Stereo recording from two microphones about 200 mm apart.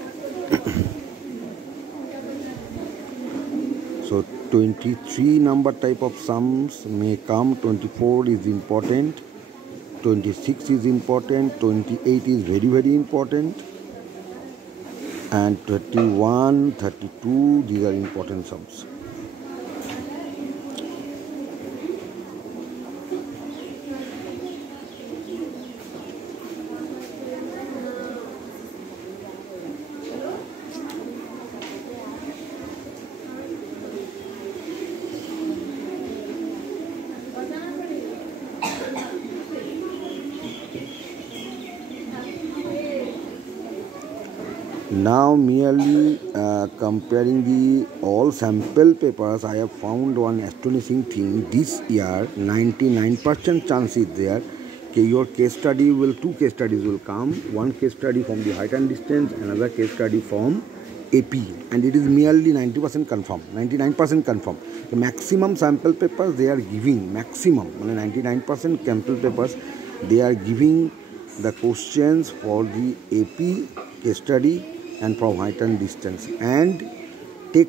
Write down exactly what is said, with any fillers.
So twenty-three number type of sums may come. twenty-four is important, twenty-six is important, twenty-eight is very very important, and thirty-one, thirty-two, these are important sums. Now merely uh, comparing the all sample papers, I have found one astonishing thing. This year ninety-nine percent chance is there okay, your case study will, two case studies will come. One case study from the height and distance, another case study from A P, and it is merely ninety percent confirmed, ninety-nine percent confirmed. The maximum sample papers they are giving, maximum ninety-nine percent sample papers they are giving the questions for the A P case study and from height and distance, and take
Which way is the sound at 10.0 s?
20° right (ahead or behind).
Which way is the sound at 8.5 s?
25° right (ahead or behind).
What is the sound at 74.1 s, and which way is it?
Speech, 20° right (ahead or behind).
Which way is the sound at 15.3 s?
20° right (ahead or behind).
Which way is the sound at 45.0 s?
20° right (ahead or behind).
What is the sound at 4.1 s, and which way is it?
Speech, 20° right (ahead or behind).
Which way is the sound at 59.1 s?
10° right (ahead or behind).